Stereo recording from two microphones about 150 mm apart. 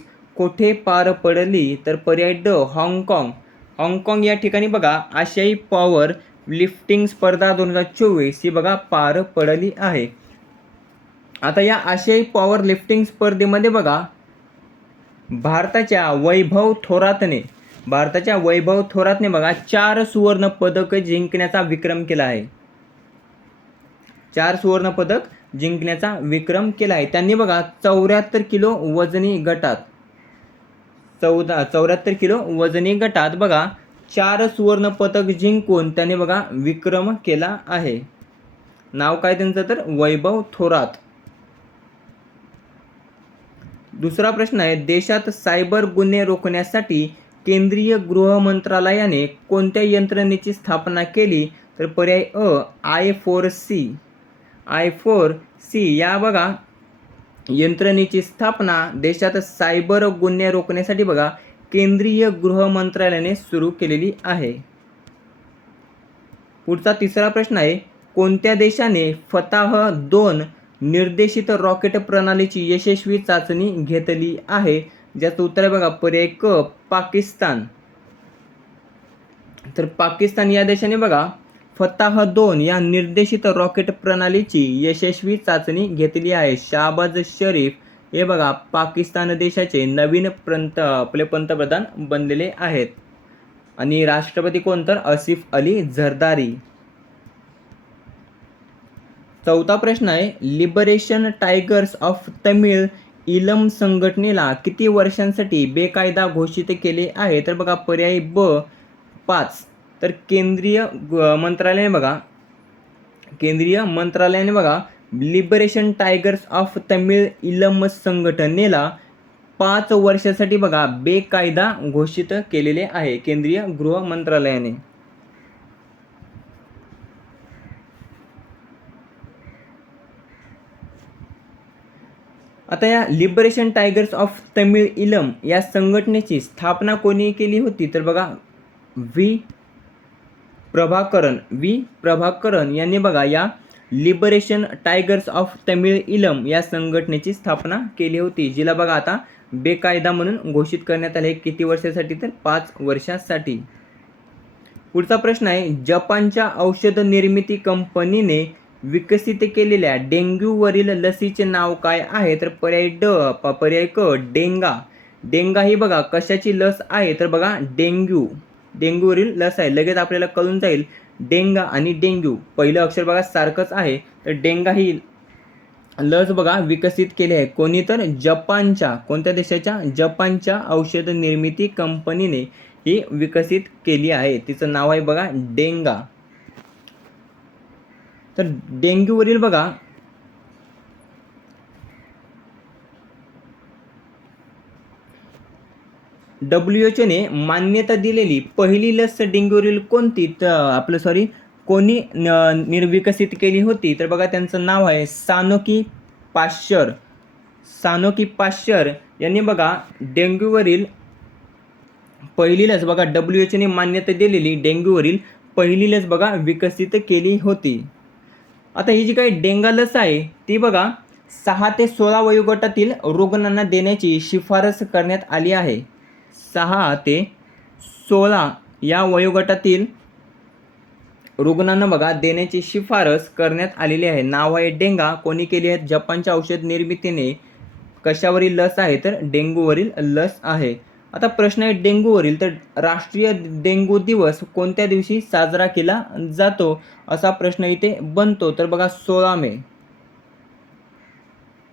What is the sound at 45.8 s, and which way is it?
Speech, 15° left (ahead or behind).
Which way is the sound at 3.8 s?
5° left (ahead or behind).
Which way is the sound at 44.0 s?
20° left (ahead or behind).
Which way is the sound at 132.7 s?
15° left (ahead or behind).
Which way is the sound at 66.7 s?
20° left (ahead or behind).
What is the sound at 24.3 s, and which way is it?
Speech, 20° left (ahead or behind).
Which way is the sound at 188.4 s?
25° left (ahead or behind).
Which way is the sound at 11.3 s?
15° left (ahead or behind).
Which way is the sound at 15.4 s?
20° left (ahead or behind).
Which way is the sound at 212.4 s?
20° left (ahead or behind).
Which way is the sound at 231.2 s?
25° left (ahead or behind).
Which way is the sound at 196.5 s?
20° left (ahead or behind).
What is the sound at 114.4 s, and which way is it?
Speech, 20° left (ahead or behind).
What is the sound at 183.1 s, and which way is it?
Speech, 15° left (ahead or behind).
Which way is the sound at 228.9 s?
15° left (ahead or behind).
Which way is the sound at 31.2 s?
20° left (ahead or behind).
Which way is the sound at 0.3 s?
20° left (ahead or behind).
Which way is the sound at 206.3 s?
15° left (ahead or behind).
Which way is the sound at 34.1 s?
25° left (ahead or behind).